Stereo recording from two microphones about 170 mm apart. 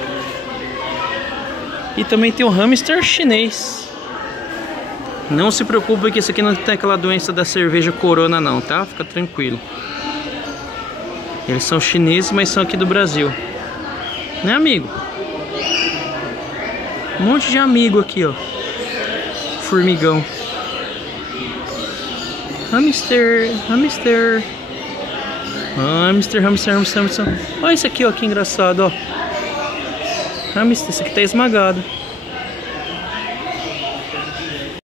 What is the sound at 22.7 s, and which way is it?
Speech, 10° left (ahead or behind).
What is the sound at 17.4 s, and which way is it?
Speech, 15° left (ahead or behind).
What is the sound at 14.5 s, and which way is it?
Speech, 10° left (ahead or behind).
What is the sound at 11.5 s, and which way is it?
Speech, 10° left (ahead or behind).